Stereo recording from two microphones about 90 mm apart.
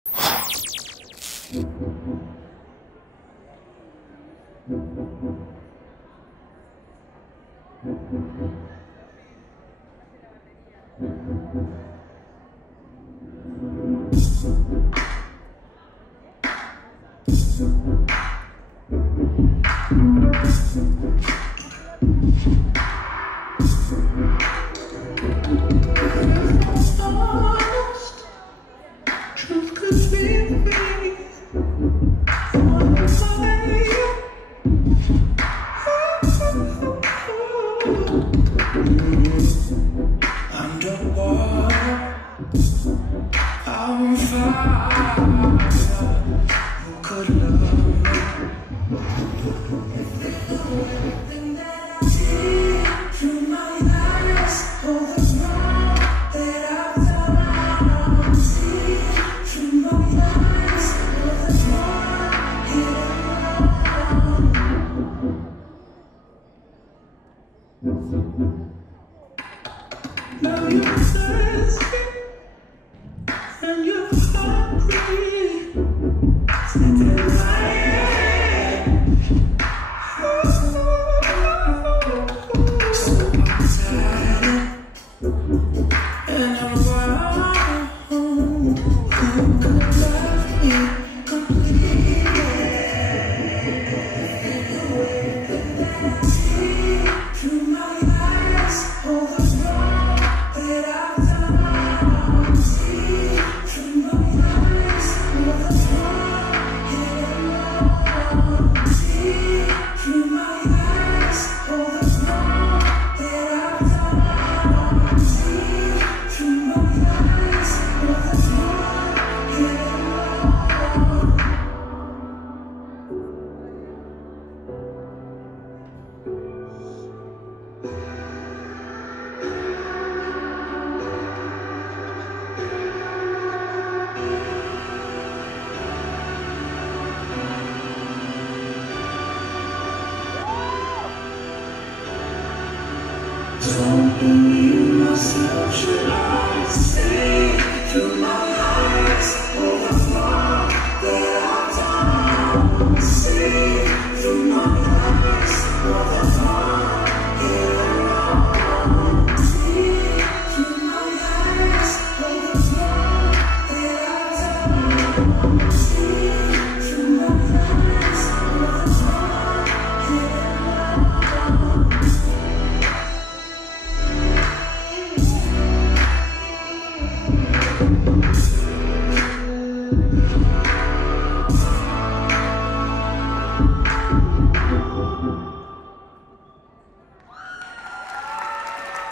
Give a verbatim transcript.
Truth could be me. Underwater, I'm fire. Who could love me? If they know everything that I did through my eyes, all the wrong that I've done, see through my eyes, all the wrong hidden wrong. Now you're thirsty and you're hungry, sitting right. So I'm tired and I'm wrong. You could love me completely. Through my eyes, all the wrong. Don't believe myself, should I say through my eyes, all the wrong that I've done, see through my eyes, all the wrong hidden wrong, see through my eyes, all the wrong that I've done, see through my eyes, all the wrong hidden wrong.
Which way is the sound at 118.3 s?
35° left (ahead or behind).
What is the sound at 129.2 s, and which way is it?
Music, 20° left (ahead or behind).